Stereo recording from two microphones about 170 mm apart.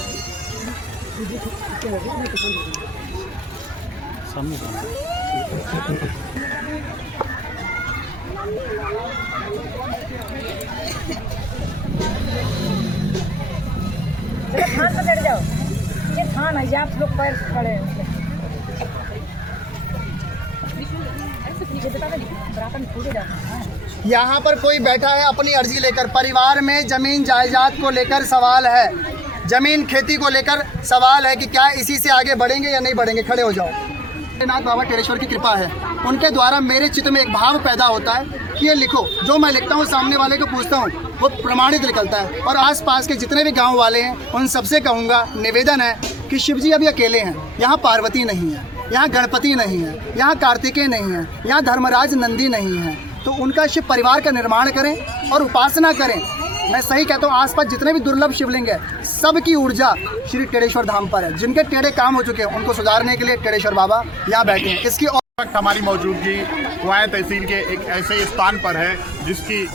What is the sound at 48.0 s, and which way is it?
A man's voice, centre (ahead or behind).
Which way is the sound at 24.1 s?
45° right (ahead or behind).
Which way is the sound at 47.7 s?
25° right (ahead or behind).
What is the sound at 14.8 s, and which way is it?
Speech, 20° left (ahead or behind).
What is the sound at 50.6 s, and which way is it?
A man's voice, 5° right (ahead or behind).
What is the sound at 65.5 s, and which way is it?
A man's voice, 10° right (ahead or behind).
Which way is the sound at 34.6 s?
5° right (ahead or behind).